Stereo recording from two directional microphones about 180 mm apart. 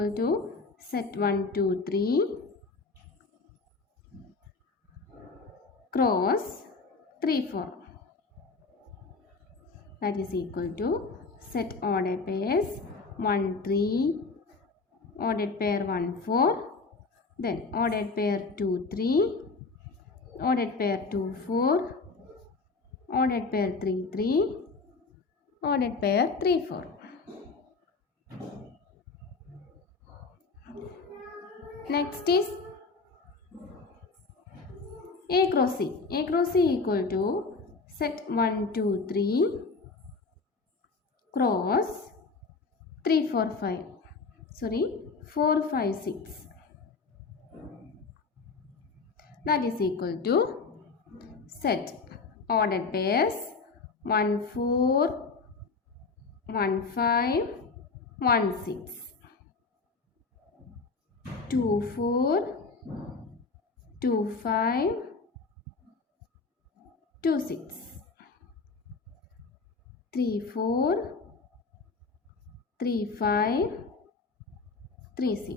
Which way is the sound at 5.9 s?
55° left (ahead or behind).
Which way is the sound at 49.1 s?
55° left (ahead or behind).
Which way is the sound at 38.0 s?
55° left (ahead or behind).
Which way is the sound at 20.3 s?
55° left (ahead or behind).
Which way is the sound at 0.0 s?
55° left (ahead or behind).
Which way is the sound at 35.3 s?
55° left (ahead or behind).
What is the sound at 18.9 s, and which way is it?
A woman's voice, 55° left (ahead or behind).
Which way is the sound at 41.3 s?
55° left (ahead or behind).